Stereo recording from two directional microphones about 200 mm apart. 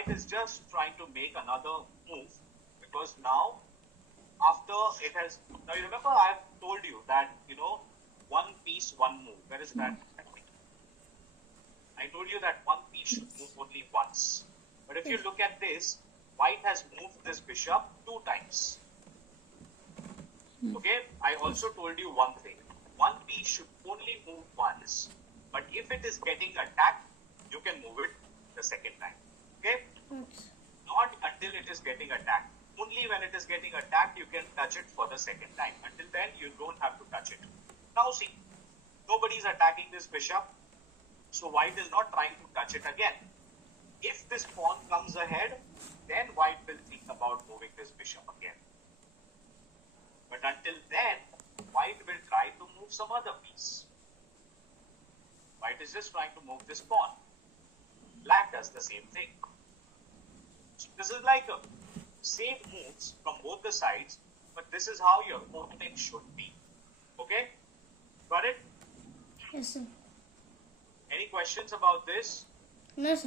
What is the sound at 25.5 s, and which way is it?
A man's voice, 15° right (ahead or behind).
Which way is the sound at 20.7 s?
15° right (ahead or behind).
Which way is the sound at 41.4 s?
10° right (ahead or behind).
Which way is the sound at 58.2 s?
15° right (ahead or behind).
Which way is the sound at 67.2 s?
15° right (ahead or behind).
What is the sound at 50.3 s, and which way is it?
A man's voice, 15° right (ahead or behind).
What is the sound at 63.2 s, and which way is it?
Speech, 15° right (ahead or behind).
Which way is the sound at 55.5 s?
15° right (ahead or behind).